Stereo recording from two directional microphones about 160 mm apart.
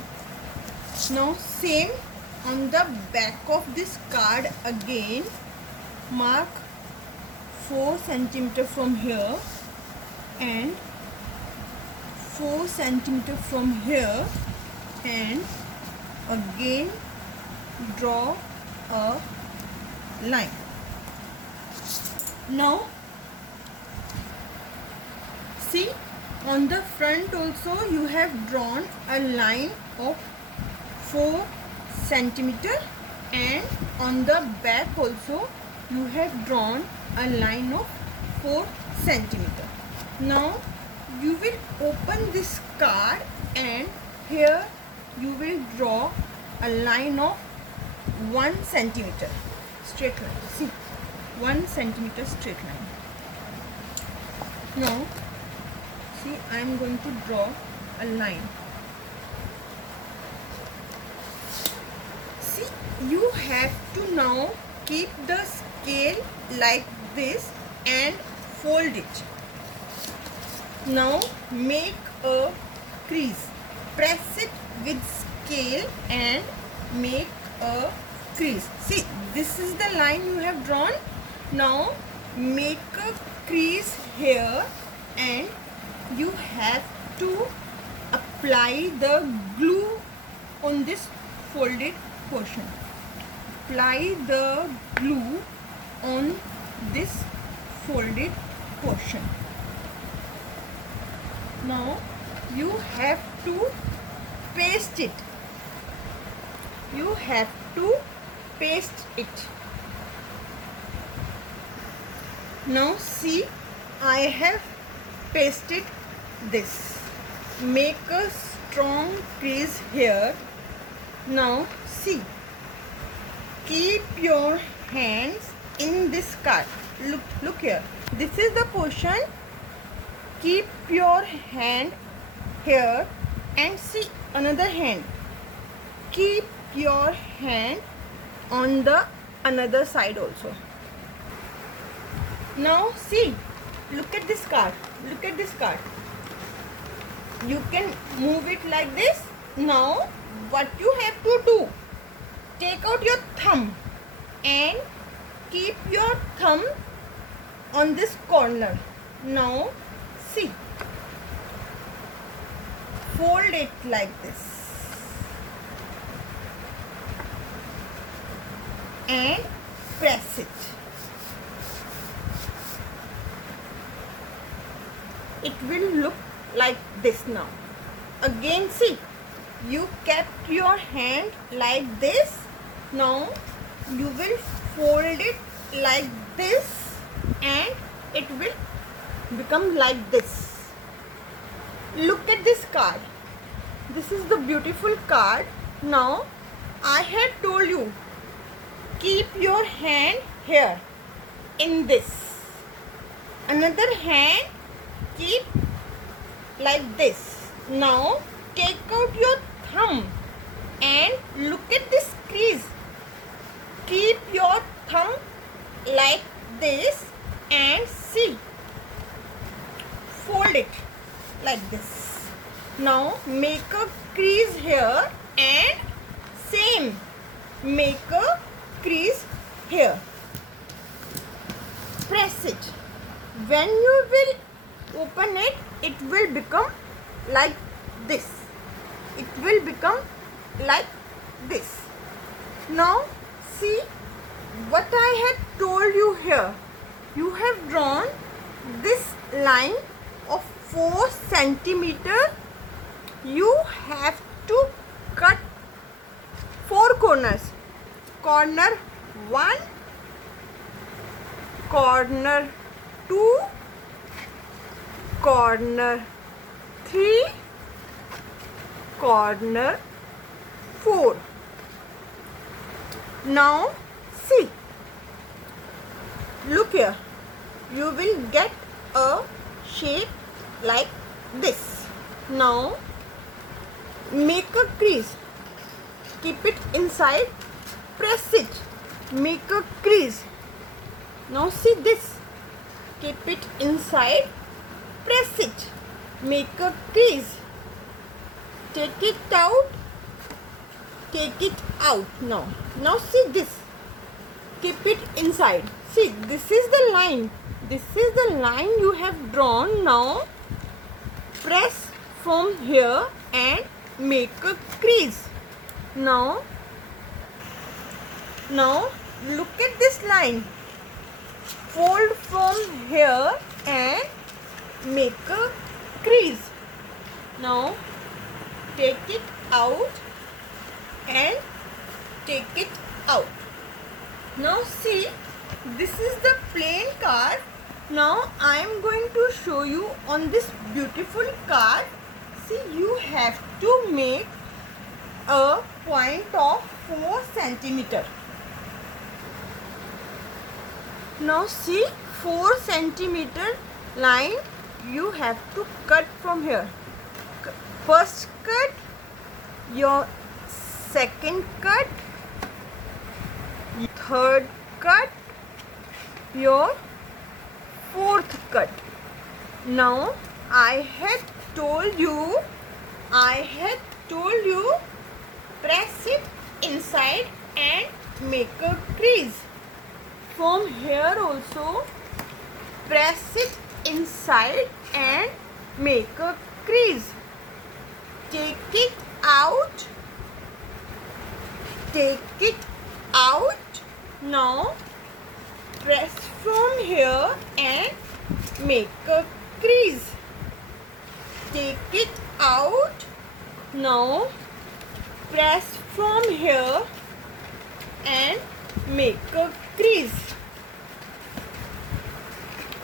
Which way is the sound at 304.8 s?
30° right (ahead or behind).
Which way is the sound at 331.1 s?
50° right (ahead or behind).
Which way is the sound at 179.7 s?
55° right (ahead or behind).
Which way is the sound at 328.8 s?
35° right (ahead or behind).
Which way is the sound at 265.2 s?
15° left (ahead or behind).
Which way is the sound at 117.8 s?
60° right (ahead or behind).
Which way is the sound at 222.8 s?
45° right (ahead or behind).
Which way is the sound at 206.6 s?
45° right (ahead or behind).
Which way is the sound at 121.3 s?
60° right (ahead or behind).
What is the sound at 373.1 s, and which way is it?
A woman's voice, 35° right (ahead or behind).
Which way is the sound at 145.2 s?
50° right (ahead or behind).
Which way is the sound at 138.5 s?
60° right (ahead or behind).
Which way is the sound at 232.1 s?
30° right (ahead or behind).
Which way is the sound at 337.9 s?
35° right (ahead or behind).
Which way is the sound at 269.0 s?
10° left (ahead or behind).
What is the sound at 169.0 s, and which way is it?
Speech, 55° right (ahead or behind).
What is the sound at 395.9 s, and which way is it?
A woman's voice, 35° right (ahead or behind).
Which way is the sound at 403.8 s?
40° right (ahead or behind).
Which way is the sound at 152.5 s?
50° right (ahead or behind).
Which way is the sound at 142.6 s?
65° right (ahead or behind).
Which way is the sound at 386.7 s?
10° right (ahead or behind).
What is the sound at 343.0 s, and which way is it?
Speech, 40° right (ahead or behind).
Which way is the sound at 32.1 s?
70° right (ahead or behind).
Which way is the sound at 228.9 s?
50° right (ahead or behind).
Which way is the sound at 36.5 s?
60° right (ahead or behind).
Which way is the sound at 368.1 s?
10° right (ahead or behind).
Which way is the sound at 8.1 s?
50° right (ahead or behind).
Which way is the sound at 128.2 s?
45° right (ahead or behind).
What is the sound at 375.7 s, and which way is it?
A woman's voice, 45° right (ahead or behind).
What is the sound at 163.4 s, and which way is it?
A woman's voice, 55° right (ahead or behind).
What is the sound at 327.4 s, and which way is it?
A woman's voice, 35° right (ahead or behind).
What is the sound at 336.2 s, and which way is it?
Speech, 60° right (ahead or behind).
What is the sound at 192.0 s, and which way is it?
A woman's voice, 35° right (ahead or behind).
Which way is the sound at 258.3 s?
25° left (ahead or behind).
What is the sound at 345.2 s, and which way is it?
A woman's voice, 35° right (ahead or behind).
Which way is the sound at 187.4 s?
45° right (ahead or behind).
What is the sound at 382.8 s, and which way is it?
Speech, 30° right (ahead or behind).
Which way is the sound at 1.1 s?
65° right (ahead or behind).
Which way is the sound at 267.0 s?
5° left (ahead or behind).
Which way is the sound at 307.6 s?
30° right (ahead or behind).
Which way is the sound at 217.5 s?
45° right (ahead or behind).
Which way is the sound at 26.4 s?
60° right (ahead or behind).